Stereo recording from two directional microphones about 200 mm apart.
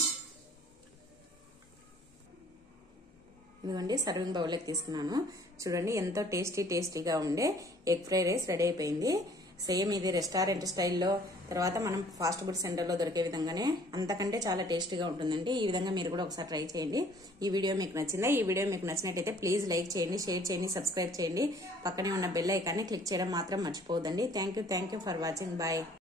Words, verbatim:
ఇదిగోండి సర్వింగ్ బౌల్లోకి తీసుకున్నాను. చూడండి ఎంతో టేస్టీ టేస్టీగా ఉండే ఎగ్ ఫ్రైడ్ రైస్ రెడీ అయిపోయింది. సేమ్ ఇది రెస్టారెంట్ స్టైల్లో తర్వాత మనం ఫాస్ట్ ఫుడ్ సెంటర్లో దొరికే విధంగానే అంతకంటే చాలా టేస్టీగా ఉంటుందండి. ఈ విధంగా మీరు కూడా ఒకసారి ట్రై చేయండి. ఈ వీడియో మీకు నచ్చిందా? ఈ వీడియో మీకు నచ్చినట్టయితే ప్లీజ్ లైక్ చేయండి, షేర్ చేయండి, సబ్స్క్రైబ్ చేయండి. పక్కనే ఉన్న బెల్ ఐకాన్ని క్లిక్ చేయడం మాత్రం మర్చిపోవద్దండి. Thank you thank you for watching. Bye.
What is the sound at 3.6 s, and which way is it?
A woman's voice, 20° right (ahead or behind).